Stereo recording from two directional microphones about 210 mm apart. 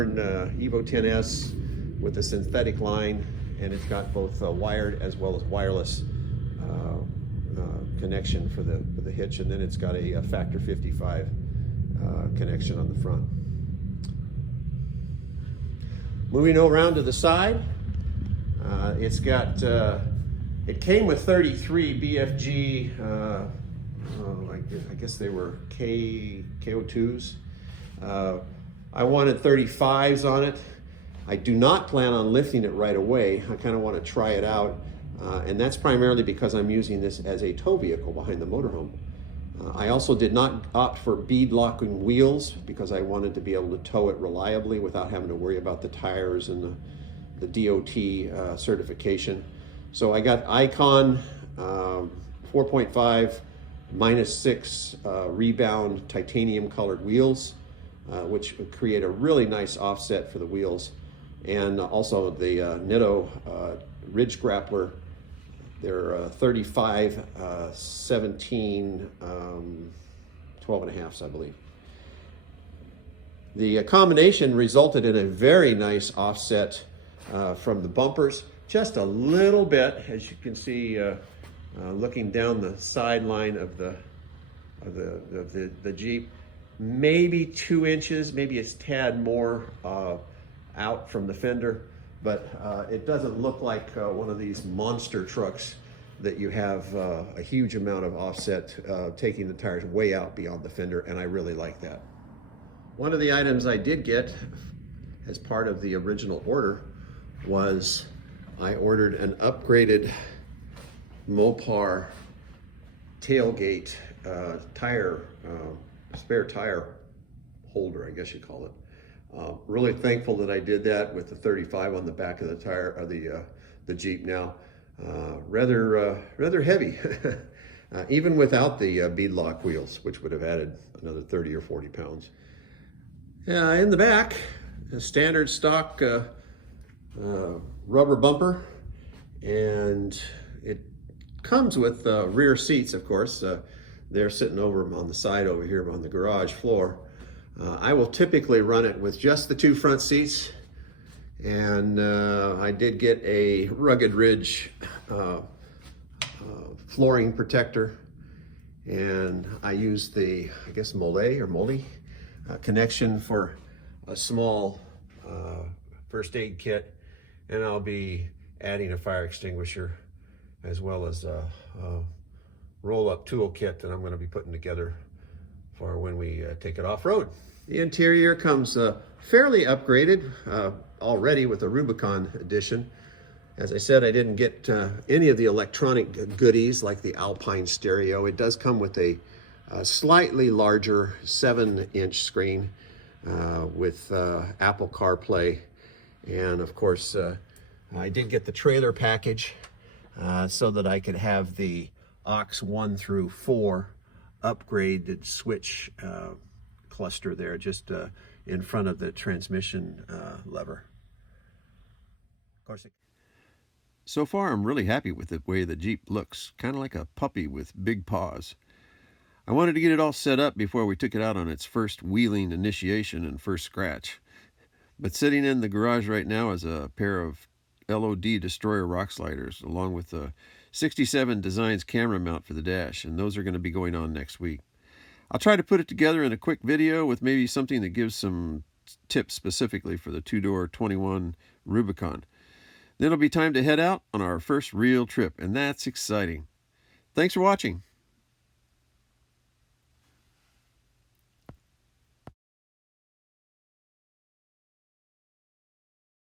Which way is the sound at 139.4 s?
25° right (ahead or behind).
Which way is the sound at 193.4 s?
45° right (ahead or behind).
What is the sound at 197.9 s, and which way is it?
Speech, 35° right (ahead or behind).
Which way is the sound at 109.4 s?
35° right (ahead or behind).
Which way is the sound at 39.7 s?
15° right (ahead or behind).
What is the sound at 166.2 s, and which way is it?
A man's voice, 10° right (ahead or behind).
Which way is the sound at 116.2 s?
15° right (ahead or behind).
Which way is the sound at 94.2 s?
10° right (ahead or behind).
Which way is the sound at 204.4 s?
10° right (ahead or behind).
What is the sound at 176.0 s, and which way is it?
A man's voice, 10° right (ahead or behind).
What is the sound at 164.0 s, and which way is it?
Speech, 20° right (ahead or behind).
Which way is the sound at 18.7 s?
15° right (ahead or behind).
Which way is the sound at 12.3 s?
15° right (ahead or behind).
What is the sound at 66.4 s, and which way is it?
Speech, 15° right (ahead or behind).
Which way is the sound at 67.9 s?
15° right (ahead or behind).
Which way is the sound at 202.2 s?
25° right (ahead or behind).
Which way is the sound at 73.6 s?
15° right (ahead or behind).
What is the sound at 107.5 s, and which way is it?
A man's voice, 30° right (ahead or behind).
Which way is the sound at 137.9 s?
25° right (ahead or behind).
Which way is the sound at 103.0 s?
20° right (ahead or behind).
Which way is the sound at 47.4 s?
15° right (ahead or behind).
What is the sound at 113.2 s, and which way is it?
Speech, 15° right (ahead or behind).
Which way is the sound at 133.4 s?
25° right (ahead or behind).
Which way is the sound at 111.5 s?
25° right (ahead or behind).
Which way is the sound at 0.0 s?
15° right (ahead or behind).